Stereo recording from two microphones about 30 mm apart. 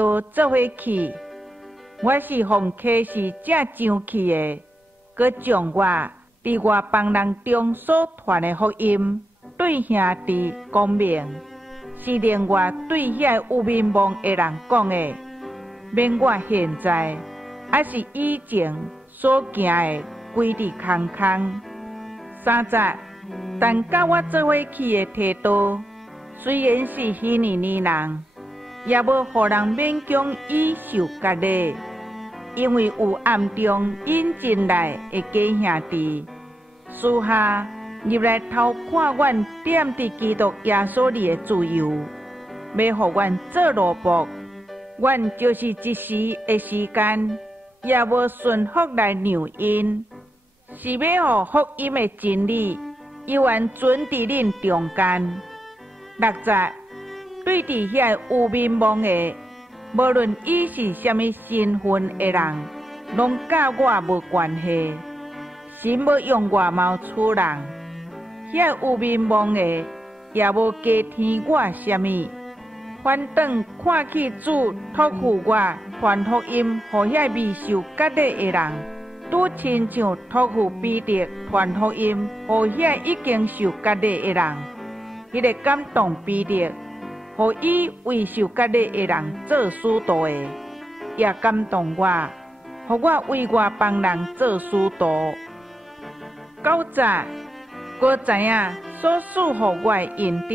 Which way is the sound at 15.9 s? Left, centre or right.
Right.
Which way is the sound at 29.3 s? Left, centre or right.
Right.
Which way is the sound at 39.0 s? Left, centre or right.
Right.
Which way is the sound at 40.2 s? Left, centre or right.
Right.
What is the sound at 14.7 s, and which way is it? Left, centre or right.
A woman's voice, right.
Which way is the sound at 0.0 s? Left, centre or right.
Right.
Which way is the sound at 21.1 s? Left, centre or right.
Right.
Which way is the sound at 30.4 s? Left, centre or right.
Right.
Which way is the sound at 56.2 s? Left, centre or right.
Right.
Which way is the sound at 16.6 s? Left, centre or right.
Right.